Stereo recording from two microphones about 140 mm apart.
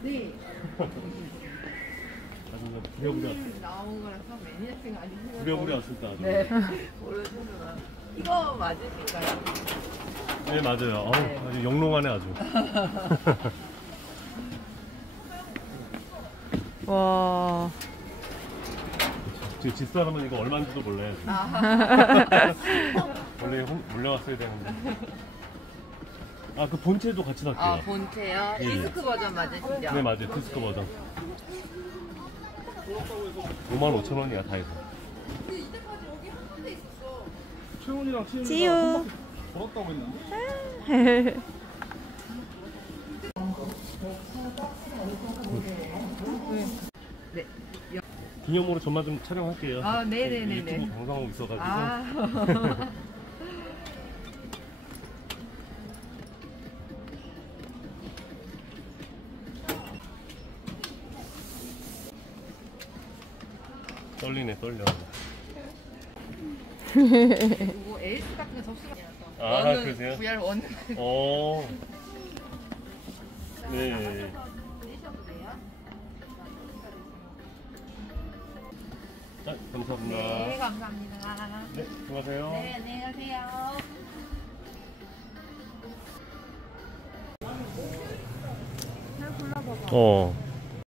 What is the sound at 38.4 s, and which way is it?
Speech, 15° left (ahead or behind).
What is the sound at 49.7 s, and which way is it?
Speech, 10° left (ahead or behind).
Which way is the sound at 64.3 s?
15° left (ahead or behind).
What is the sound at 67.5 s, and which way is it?
Speech, 30° left (ahead or behind).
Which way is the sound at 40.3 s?
10° left (ahead or behind).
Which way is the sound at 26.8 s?
45° left (ahead or behind).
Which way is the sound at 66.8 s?
25° left (ahead or behind).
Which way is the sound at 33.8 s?
25° left (ahead or behind).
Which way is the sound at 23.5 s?
20° left (ahead or behind).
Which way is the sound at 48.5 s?
35° left (ahead or behind).